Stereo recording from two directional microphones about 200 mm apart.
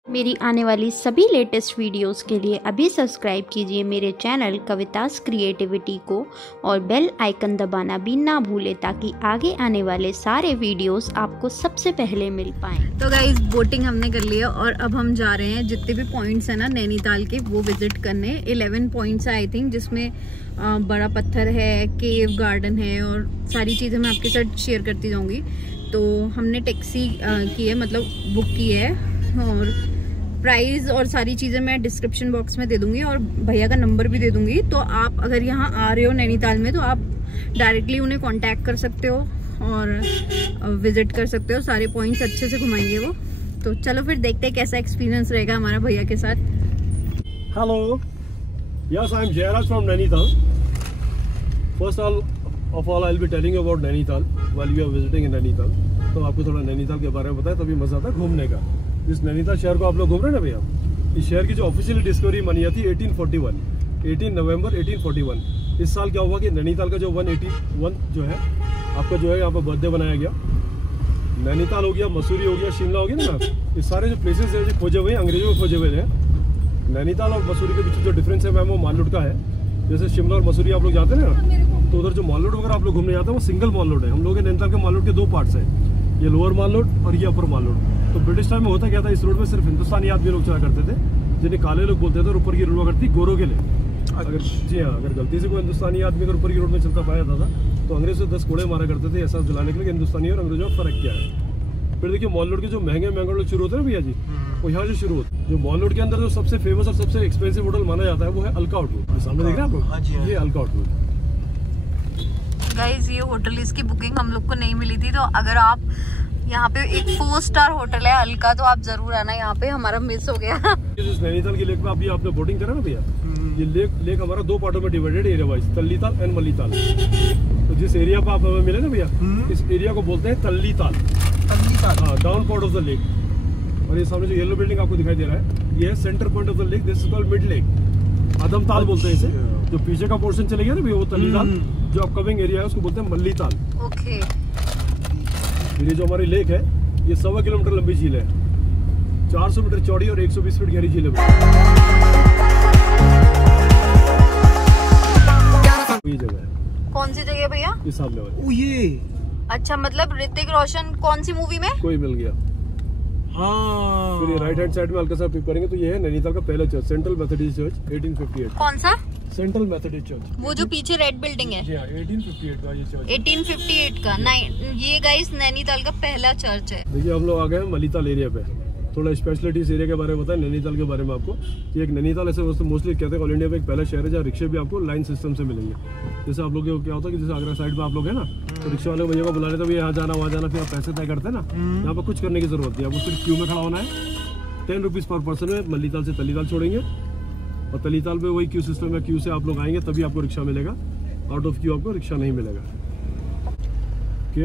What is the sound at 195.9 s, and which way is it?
Speech, centre (ahead or behind).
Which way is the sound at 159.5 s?
10° right (ahead or behind).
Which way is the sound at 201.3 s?
5° left (ahead or behind).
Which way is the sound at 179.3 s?
Centre (ahead or behind).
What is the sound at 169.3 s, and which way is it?
Speech, 40° right (ahead or behind).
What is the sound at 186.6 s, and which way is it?
Speech, centre (ahead or behind).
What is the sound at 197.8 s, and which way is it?
Speech, 5° left (ahead or behind).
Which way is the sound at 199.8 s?
10° right (ahead or behind).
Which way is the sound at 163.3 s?
45° right (ahead or behind).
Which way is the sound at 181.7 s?
Centre (ahead or behind).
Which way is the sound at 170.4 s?
Centre (ahead or behind).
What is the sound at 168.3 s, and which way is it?
Speech, 5° right (ahead or behind).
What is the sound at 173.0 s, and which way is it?
Speech, 5° right (ahead or behind).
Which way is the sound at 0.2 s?
20° left (ahead or behind).